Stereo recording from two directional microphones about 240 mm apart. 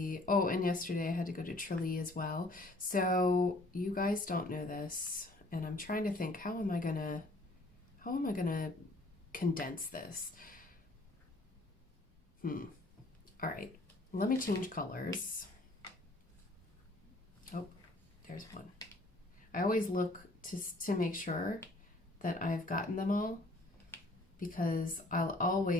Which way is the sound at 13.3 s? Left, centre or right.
Left.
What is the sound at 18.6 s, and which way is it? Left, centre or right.
Speech, left.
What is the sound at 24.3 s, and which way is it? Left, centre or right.
Speech, left.